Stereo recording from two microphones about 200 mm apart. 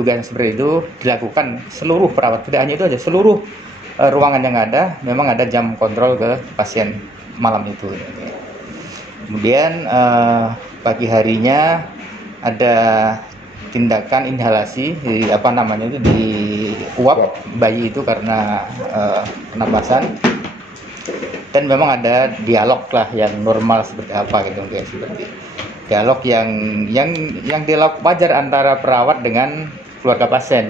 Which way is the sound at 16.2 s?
20° right (ahead or behind).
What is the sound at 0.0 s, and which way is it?
Speech, 15° right (ahead or behind).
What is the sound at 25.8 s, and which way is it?
A man's voice, 15° right (ahead or behind).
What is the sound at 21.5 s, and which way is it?
A man's voice, 20° right (ahead or behind).